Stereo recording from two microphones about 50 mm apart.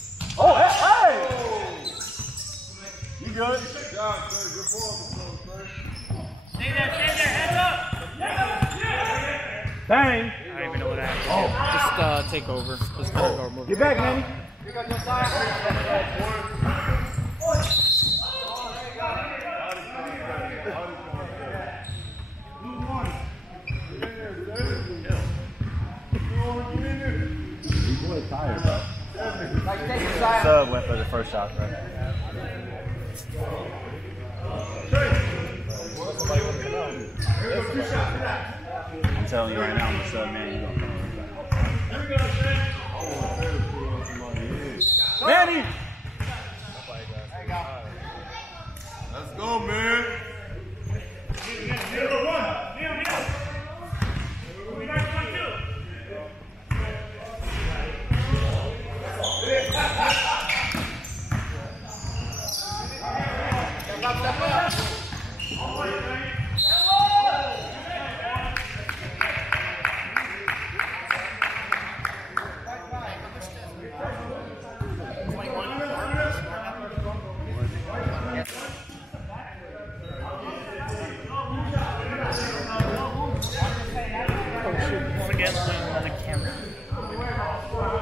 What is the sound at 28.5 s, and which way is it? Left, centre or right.
Basketball bounce, right.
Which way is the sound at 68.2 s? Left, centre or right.
Centre.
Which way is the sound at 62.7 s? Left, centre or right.
Centre.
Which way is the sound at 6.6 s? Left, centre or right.
Centre.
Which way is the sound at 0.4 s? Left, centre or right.
Centre.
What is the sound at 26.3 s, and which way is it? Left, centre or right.
Music, centre.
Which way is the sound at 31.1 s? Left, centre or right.
Right.